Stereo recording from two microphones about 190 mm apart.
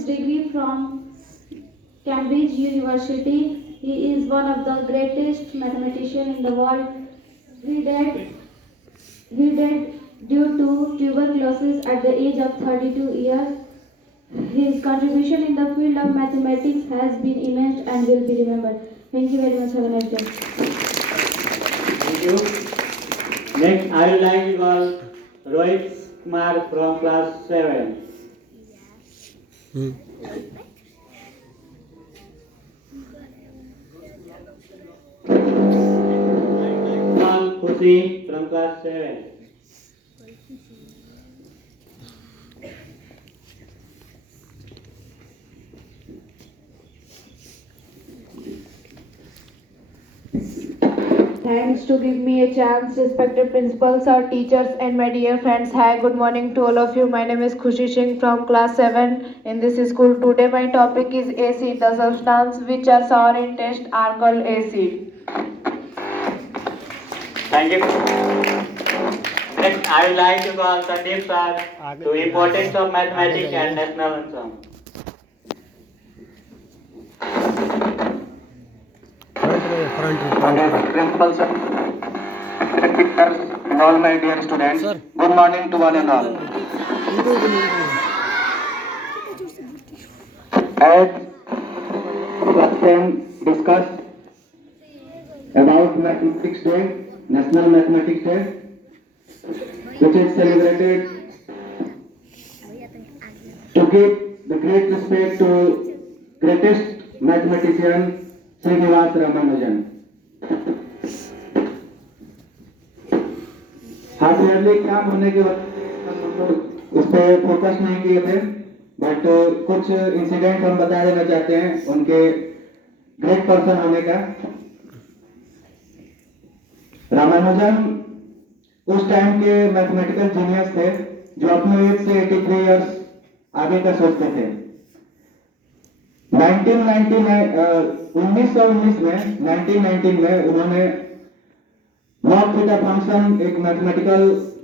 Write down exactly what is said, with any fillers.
degree from Cambridge University. He is one of the greatest mathematicians in the world. He died, he died due to tuberculosis at the age of thirty-two years. His contribution in the field of mathematics has been immense and will be remembered. Thank you very much. Have a nice day. Thank you. Next, I would like to call Rohit Kumar from class seven. Hmm. Khushi from class seven. Thanks to give me a chance, respected principals, our teachers, and my dear friends. Hi, good morning to all of you. My name is Khushi Singh from class seven in this school. Today my topic is acid. The substances which are sour in taste are called acid. Thank you. Next, I would like to call Sandeep sir to importance of mathematics and national anthem. Principal sir, teachers, and all my dear students, sir. Good morning to one and all. As class ten discussed about Mathematics Day, National Mathematics Day, which is celebrated to give the great respect to greatest mathematician Srinivas Ramanujan. Half yearly exam होने के बाद उस पर focus नहीं किए थे, but कुछ incident हम बता देना चाहते हैं उनके ग्रेट पर्सन होने का। रामानुजन उस टाइम के मैथमेटिकल जीनियस थे जो अपने एज से तिरासी इयर्स आगे का सोचते थे। उन्नीस सौ उन्नीस में उन्नीस सौ उन्नीस में उन्होंने लॉग थीटा फंक्शन एक मैथमेटिकल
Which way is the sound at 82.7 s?
10° left (ahead or behind).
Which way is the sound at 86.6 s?
Centre (ahead or behind).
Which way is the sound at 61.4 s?
10° left (ahead or behind).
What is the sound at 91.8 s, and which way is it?
Vehicle, 25° right (ahead or behind).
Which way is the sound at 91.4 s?
25° right (ahead or behind).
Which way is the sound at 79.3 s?
10° left (ahead or behind).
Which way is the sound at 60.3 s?
15° right (ahead or behind).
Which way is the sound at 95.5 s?
45° right (ahead or behind).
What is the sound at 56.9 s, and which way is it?
A woman's voice, centre (ahead or behind).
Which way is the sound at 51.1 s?
50° right (ahead or behind).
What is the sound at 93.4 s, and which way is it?
Speech, 40° right (ahead or behind).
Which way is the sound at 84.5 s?
5° left (ahead or behind).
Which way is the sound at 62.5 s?
5° left (ahead or behind).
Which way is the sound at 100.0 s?
45° right (ahead or behind).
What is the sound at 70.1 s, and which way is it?
A woman's voice, 15° left (ahead or behind).